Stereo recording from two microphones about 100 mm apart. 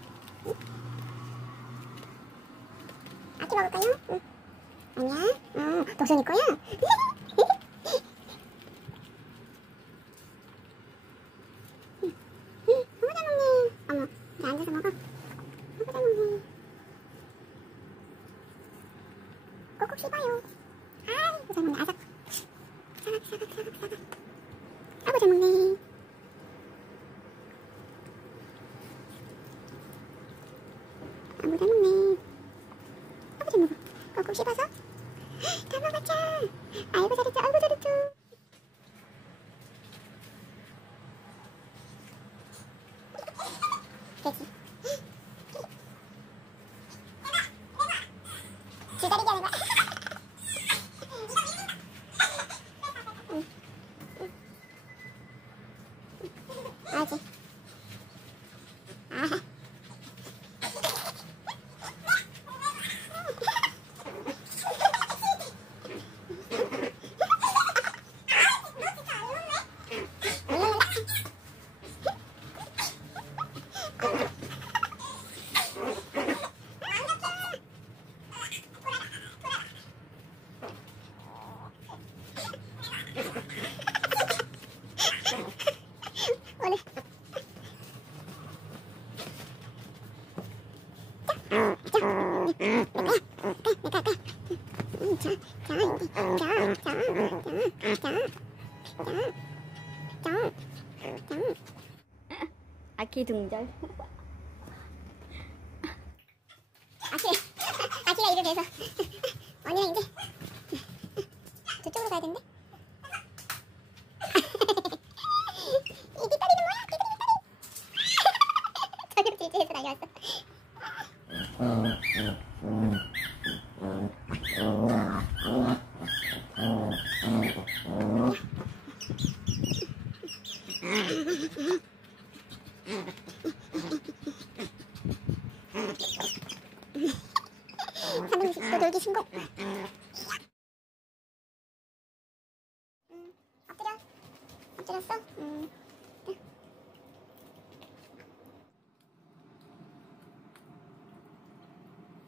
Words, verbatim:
아끼 먹을까요? 응. 아니야? 어, 덕선이 거야? 너무 잘 먹네. 어머, 이제 앉아서 먹어. 너무 잘 먹네. 꼭꼭 씹어요. 아이고 잘 먹네. 아삭. 사각 사각 사각 사각. 아이고 잘 먹네. 아이고 잘 먹네. 아이고 잘 먹어. 꼭꼭 씹어서. 다 먹었죠? 아이고 잘했죠? 아이고 잘했죠? 돼지. 기다리게 하는 거야. 응. 응. 알지? 아하. 아키 등절. 아키, 아키가 이를 대서 언니랑 이제 저쪽으로 가야 된대. 이 뒷다리는 뭐야? 뒷다리 뒷다리. 저기로 질주해서 다녀왔어. 삼백육십 도 돌기 신고. 응, 엎드려. 엎드렸어? 응.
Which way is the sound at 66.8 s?
5° right (ahead or behind).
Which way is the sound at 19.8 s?
10° right (ahead or behind).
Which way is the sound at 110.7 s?
Centre (ahead or behind).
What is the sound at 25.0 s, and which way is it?
Speech, 15° right (ahead or behind).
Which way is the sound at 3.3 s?
10° right (ahead or behind).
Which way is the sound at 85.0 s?
5° left (ahead or behind).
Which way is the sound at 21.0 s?
15° right (ahead or behind).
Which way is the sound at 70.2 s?
10° left (ahead or behind).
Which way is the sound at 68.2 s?
10° left (ahead or behind).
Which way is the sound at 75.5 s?
15° left (ahead or behind).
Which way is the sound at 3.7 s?
20° right (ahead or behind).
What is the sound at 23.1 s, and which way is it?
Speech, 15° right (ahead or behind).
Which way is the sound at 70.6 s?
5° right (ahead or behind).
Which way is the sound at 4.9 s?
25° right (ahead or behind).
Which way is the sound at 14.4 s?
10° right (ahead or behind).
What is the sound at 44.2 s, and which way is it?
Baby cry, centre (ahead or behind).